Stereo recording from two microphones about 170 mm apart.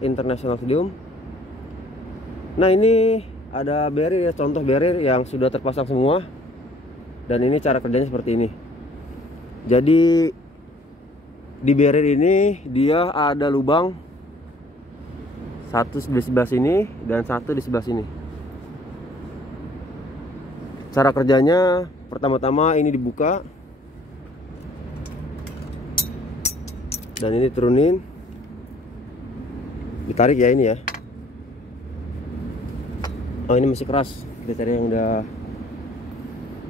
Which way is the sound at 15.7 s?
20° left (ahead or behind).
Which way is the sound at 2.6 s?
40° left (ahead or behind).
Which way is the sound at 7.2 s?
35° left (ahead or behind).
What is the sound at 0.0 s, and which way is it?
Speech, 40° left (ahead or behind).